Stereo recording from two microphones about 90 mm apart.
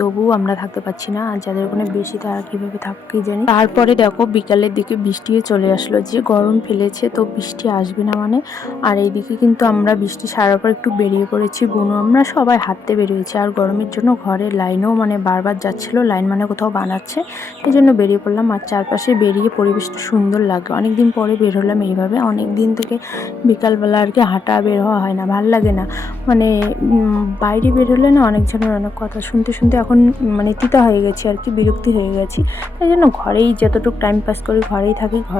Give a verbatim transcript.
তবুও আমরা থাকতে পারছি না, আর যাদের ওখানে বেশি তারা কীভাবে থাকবে কি জানি। তারপরে দেখো বিকালের দিকে বৃষ্টিও চলে আসলো, যে গরম ফেলেছে তো বৃষ্টি আসবে না মানে। আর এইদিকে কিন্তু আমরা বৃষ্টি সারার পর একটু বেরিয়ে পড়েছি, বোনু আমরা সবাই হাঁটতে বেরিয়েছি। আর গরমের জন্য ঘরের লাইনও মানে বারবার যাচ্ছিলো, লাইন মানে কোথাও বানাচ্ছে, এই জন্য বেরিয়ে পড়লাম। আর চারপাশে বেরিয়ে পরিবেশটা সুন্দর লাগে, অনেকদিন পরে বের হলাম এইভাবে। অনেক দিন থেকে বিকালবেলা আর কি হাঁটা বের হওয়া হয় না, ভাল লাগে না, মানে বাইরে বের হলে না অনেকজনের অনেক কথা শুনতে শুনতে এখন মানে তিতা হয়ে গেছি আর কি, বিরক্তি হয়ে গেছি। তাই জন্য ঘরেই যতটুকু টাইম পাস করি ঘরেই থাকি।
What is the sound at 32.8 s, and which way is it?
A woman's voice, 25° left (ahead or behind).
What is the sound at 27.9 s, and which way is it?
Speech, 40° left (ahead or behind).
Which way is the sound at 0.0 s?
40° left (ahead or behind).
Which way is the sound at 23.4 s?
45° left (ahead or behind).